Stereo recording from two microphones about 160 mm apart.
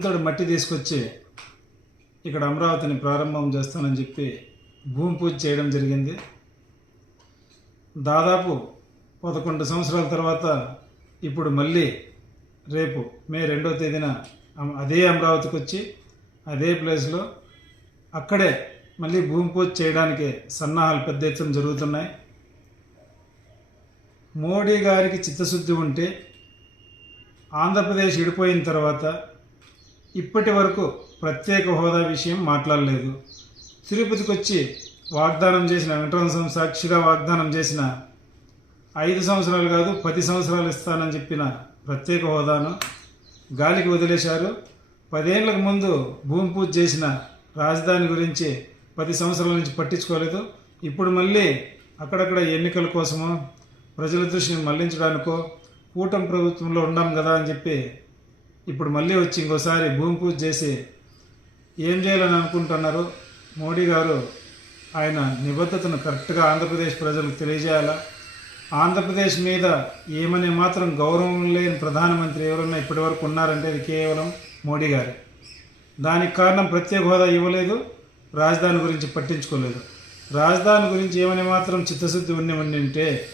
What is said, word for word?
తోడు మట్టి తీసుకొచ్చి ఇక్కడ అమరావతిని ప్రారంభం చేస్తానని చెప్పి భూమి పూజ చేయడం జరిగింది. దాదాపు పదకొండు సంవత్సరాల తర్వాత ఇప్పుడు మళ్ళీ రేపు మే రెండో తేదీన అదే అమరావతికి వచ్చి అదే ప్లేస్లో అక్కడే మళ్ళీ భూమి పూజ చేయడానికి సన్నాహాలు పెద్ద ఎత్తున జరుగుతున్నాయి. మోడీ గారికి చిత్తశుద్ధి ఉంటే ఆంధ్రప్రదేశ్ విడిపోయిన తర్వాత ఇప్పటి వరకు ప్రత్యేక హోదా విషయం మాట్లాడలేదు. తిరుపతికి వచ్చి వాగ్దానం చేసిన వెంకటరమణ సాక్షిగా వాగ్దానం చేసిన ఐదు సంవత్సరాలు కాదు పది సంవత్సరాలు ఇస్తానని చెప్పిన ప్రత్యేక హోదాను గాలికి వదిలేశారు. పదేళ్లకు ముందు భూమి పూజ చేసిన రాజధాని గురించి పది సంవత్సరాల నుంచి పట్టించుకోలేదు. ఇప్పుడు మళ్ళీ అక్కడక్కడ ఎన్నికల కోసమో ప్రజల దృష్టిని మళ్లించడానికో కూటమి ప్రభుత్వంలో ఉన్నాం కదా అని చెప్పి ఇప్పుడు మళ్ళీ వచ్చి ఇంకోసారి భూమి పూజ చేసి ఏం చేయాలని అనుకుంటున్నారు మోడీ గారు? ఆయన నిబద్ధతను కరెక్ట్గా ఆంధ్రప్రదేశ్ ప్రజలకు తెలియజేయాలా? ఆంధ్రప్రదేశ్ మీద ఏమనే మాత్రం గౌరవం లేని ప్రధానమంత్రి ఎవరన్నా ఇప్పటి వరకు ఉన్నారంటే అది కేవలం మోడీ గారే. దానికి కారణం ప్రత్యేక హోదా ఇవ్వలేదు, రాజధాని గురించి పట్టించుకోలేదు. రాజధాని గురించి ఏమని మాత్రం చిత్తశుద్ధి ఉండి ఉంటే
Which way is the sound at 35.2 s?
20° left (ahead or behind).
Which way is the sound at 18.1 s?
20° left (ahead or behind).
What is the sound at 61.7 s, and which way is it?
A man's voice, 25° left (ahead or behind).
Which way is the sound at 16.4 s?
25° left (ahead or behind).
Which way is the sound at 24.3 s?
20° left (ahead or behind).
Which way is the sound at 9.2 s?
25° left (ahead or behind).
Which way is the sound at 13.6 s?
20° left (ahead or behind).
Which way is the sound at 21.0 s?
20° left (ahead or behind).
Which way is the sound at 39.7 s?
25° left (ahead or behind).